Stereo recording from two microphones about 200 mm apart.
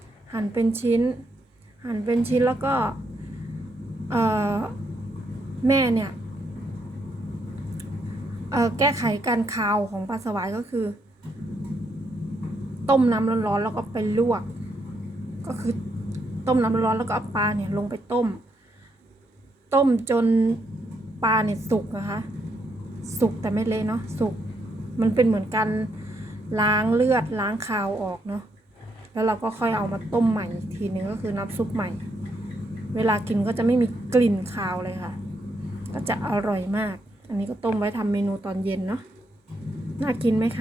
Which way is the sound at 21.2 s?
15° right (ahead or behind).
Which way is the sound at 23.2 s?
15° right (ahead or behind).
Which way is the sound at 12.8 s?
10° right (ahead or behind).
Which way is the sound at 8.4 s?
15° right (ahead or behind).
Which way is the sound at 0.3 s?
15° right (ahead or behind).